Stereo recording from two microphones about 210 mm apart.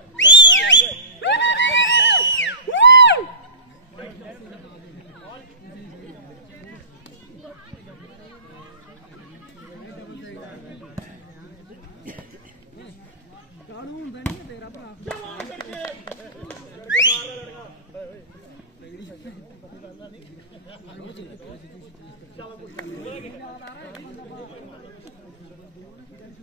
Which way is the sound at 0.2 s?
60° left (ahead or behind).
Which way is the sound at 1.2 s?
60° left (ahead or behind).